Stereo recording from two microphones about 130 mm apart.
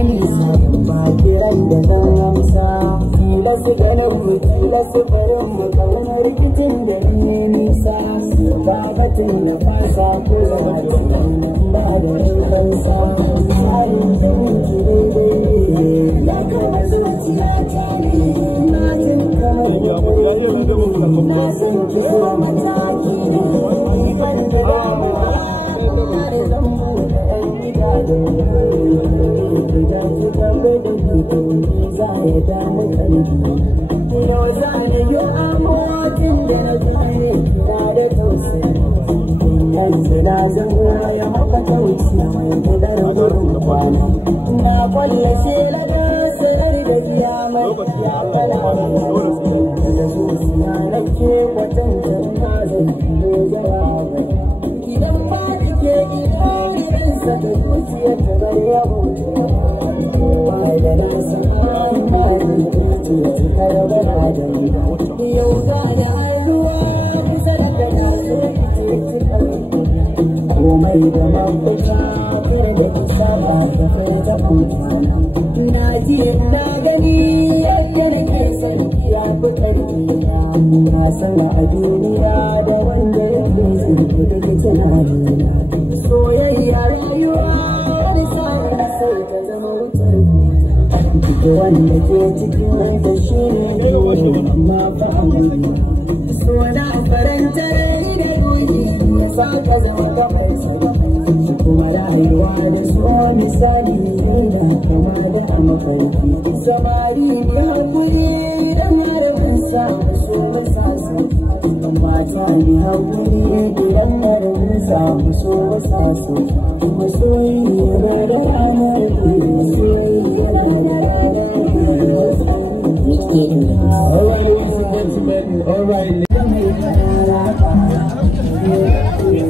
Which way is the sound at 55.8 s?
15° right (ahead or behind).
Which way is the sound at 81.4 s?
45° left (ahead or behind).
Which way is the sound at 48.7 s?
15° right (ahead or behind).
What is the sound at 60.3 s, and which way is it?
Music, 15° right (ahead or behind).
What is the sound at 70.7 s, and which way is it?
Music, 15° right (ahead or behind).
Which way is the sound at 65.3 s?
15° right (ahead or behind).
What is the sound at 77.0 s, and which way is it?
Music, 15° right (ahead or behind).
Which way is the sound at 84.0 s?
15° right (ahead or behind).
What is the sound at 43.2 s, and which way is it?
Music, 15° right (ahead or behind).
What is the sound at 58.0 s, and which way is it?
Music, 15° right (ahead or behind).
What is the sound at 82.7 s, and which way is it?
Music, 15° right (ahead or behind).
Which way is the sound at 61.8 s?
15° right (ahead or behind).